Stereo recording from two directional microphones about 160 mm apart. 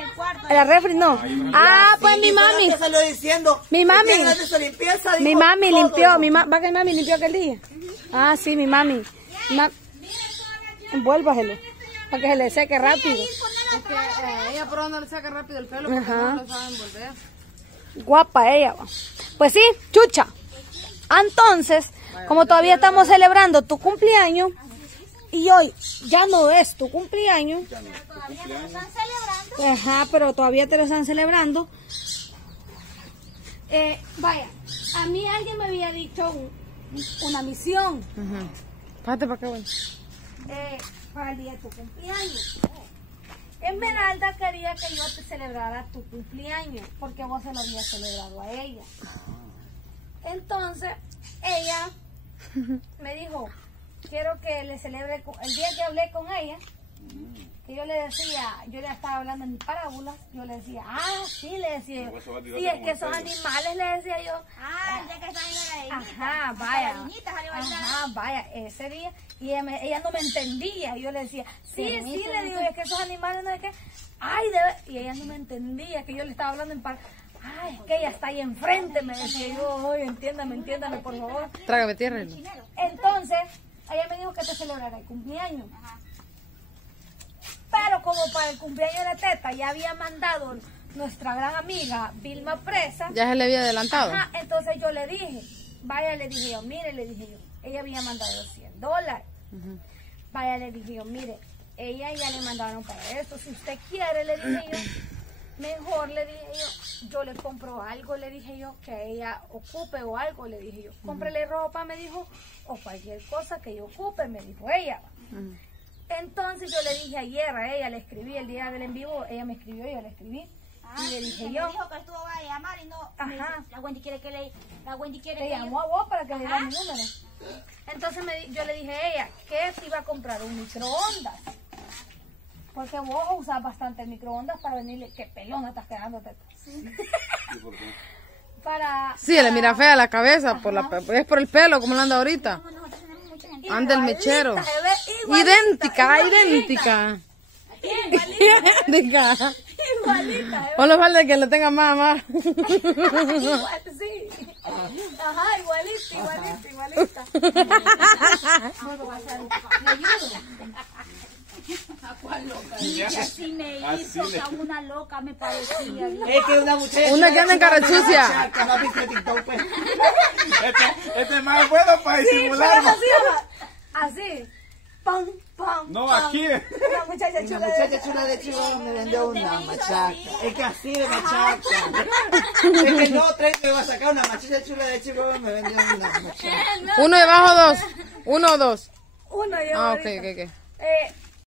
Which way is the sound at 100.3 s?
10° left (ahead or behind).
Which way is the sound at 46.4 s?
10° left (ahead or behind).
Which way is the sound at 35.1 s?
50° left (ahead or behind).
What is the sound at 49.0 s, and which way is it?
Speech, 25° right (ahead or behind).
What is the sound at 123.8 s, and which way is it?
A woman's voice, 10° right (ahead or behind).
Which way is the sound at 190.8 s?
15° left (ahead or behind).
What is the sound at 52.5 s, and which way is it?
A woman's voice, 10° right (ahead or behind).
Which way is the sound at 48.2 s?
Centre (ahead or behind).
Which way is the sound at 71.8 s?
10° left (ahead or behind).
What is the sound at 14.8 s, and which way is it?
A man's voice, 20° right (ahead or behind).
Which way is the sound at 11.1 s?
20° right (ahead or behind).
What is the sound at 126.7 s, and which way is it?
A woman's voice, centre (ahead or behind).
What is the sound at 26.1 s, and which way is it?
Speech, 40° left (ahead or behind).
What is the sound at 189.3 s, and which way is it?
Speech, 15° left (ahead or behind).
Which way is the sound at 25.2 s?
15° left (ahead or behind).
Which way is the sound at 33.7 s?
90° left.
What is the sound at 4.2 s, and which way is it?
A woman's voice, 20° left (ahead or behind).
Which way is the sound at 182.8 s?
90° right.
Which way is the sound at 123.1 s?
10° left (ahead or behind).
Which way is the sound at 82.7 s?
10° left (ahead or behind).